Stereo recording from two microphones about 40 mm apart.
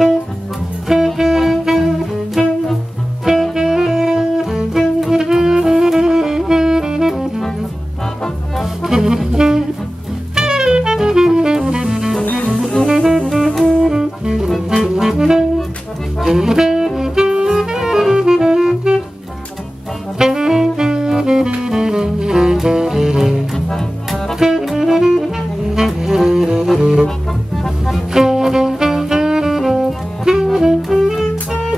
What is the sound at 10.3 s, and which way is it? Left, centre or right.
Saxophone, centre.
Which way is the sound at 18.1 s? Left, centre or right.
Centre.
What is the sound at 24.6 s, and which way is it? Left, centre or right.
Saxophone, centre.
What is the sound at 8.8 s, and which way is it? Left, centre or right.
Music, centre.